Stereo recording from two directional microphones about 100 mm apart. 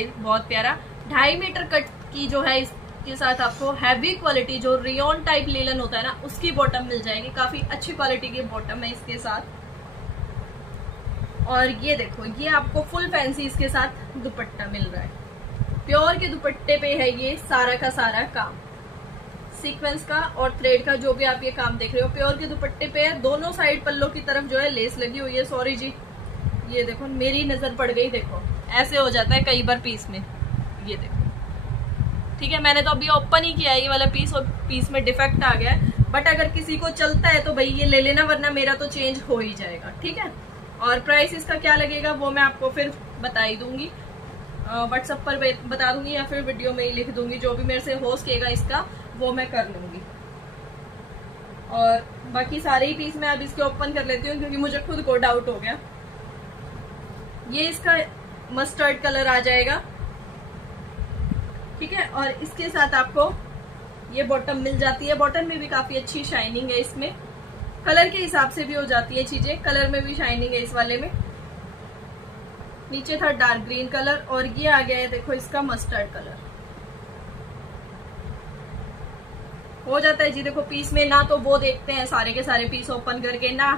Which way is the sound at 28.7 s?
15° right (ahead or behind).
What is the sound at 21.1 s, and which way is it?
A woman's voice, 30° right (ahead or behind).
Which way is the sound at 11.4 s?
30° right (ahead or behind).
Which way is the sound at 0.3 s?
10° right (ahead or behind).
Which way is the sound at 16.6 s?
35° right (ahead or behind).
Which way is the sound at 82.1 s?
15° right (ahead or behind).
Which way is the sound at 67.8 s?
20° right (ahead or behind).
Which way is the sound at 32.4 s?
Centre (ahead or behind).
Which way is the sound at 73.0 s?
25° right (ahead or behind).